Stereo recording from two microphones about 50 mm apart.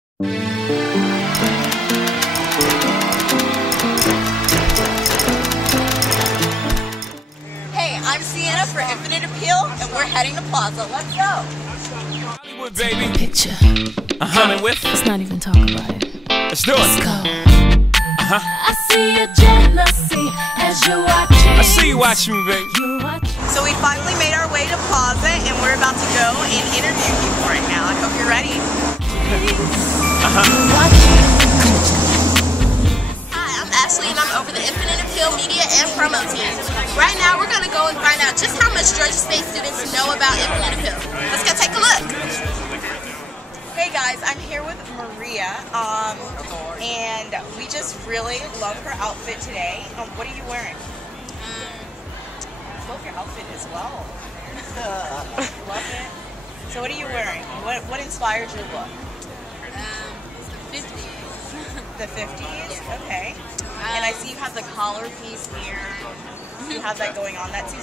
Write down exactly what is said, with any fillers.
Hey, I'm Sienna for Infinite Appeal, and we're heading to Plaza. Let's go. Hollywood, baby. Picture. Uh-huh. Coming with. Let's not even talk about it. Let's do it. Let's go. Uh-huh. I see your jealousy as you're watching. I see you watching me, baby. So we finally made our way to Plaza, and we're about to go and interview people right now. I hope you're ready. Uh-huh. Hi, I'm Ashley, and I'm over the Infinite Appeal Media and Promo team. Right now, we're going to go and find out just how much Georgia State students know about Infinite Appeal. Let's go take a look. Hey guys, I'm here with Maria, um, and we just really love her outfit today. Um, what are you wearing? Um, I love your outfit as well. Love it. So what are you wearing? What what inspired your look? Um, the fifties. The fifties? Yeah. Okay. Um, and I see you have the collar piece here. You have that going on. That seems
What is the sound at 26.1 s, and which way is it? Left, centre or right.
Speech, centre.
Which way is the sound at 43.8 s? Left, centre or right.
Centre.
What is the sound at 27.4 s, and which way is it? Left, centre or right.
Vehicle, centre.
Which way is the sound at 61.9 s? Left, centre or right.
Centre.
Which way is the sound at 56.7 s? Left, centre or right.
Centre.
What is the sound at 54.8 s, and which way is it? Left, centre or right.
Speech, left.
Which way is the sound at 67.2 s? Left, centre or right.
Centre.